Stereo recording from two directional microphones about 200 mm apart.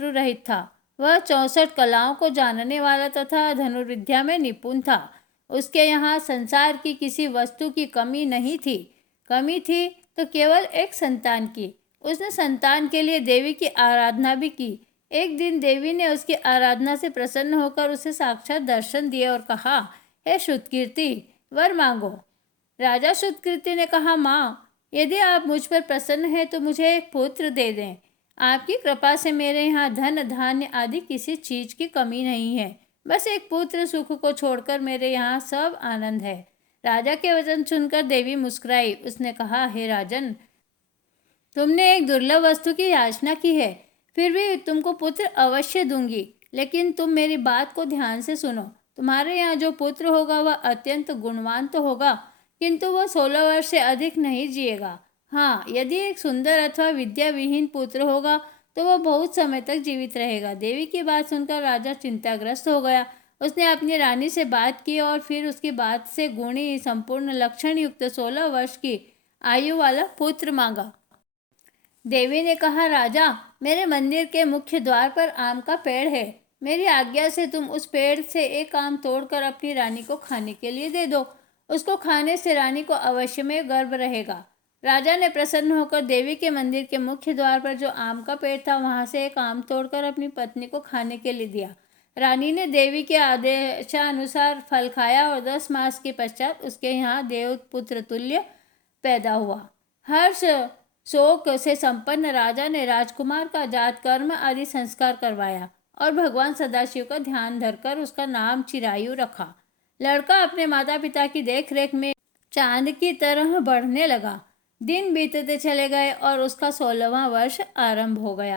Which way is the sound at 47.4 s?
40° left (ahead or behind).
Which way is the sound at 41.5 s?
40° left (ahead or behind).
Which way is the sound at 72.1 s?
40° left (ahead or behind).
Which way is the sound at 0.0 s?
40° left (ahead or behind).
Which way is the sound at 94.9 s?
40° left (ahead or behind).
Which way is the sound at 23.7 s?
40° left (ahead or behind).